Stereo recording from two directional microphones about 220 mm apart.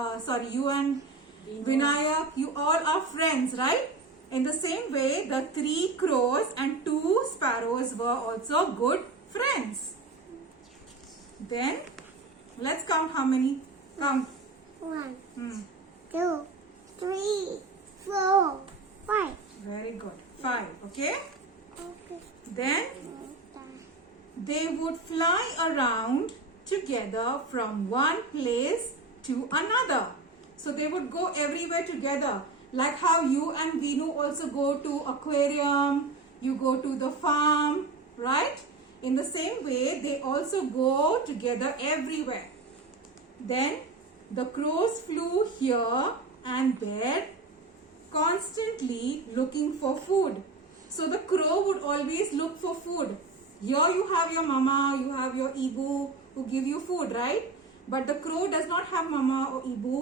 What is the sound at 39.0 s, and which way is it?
A woman's voice, 20° left (ahead or behind).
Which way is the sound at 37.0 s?
15° left (ahead or behind).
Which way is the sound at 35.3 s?
20° left (ahead or behind).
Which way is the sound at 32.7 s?
20° left (ahead or behind).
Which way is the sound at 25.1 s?
20° left (ahead or behind).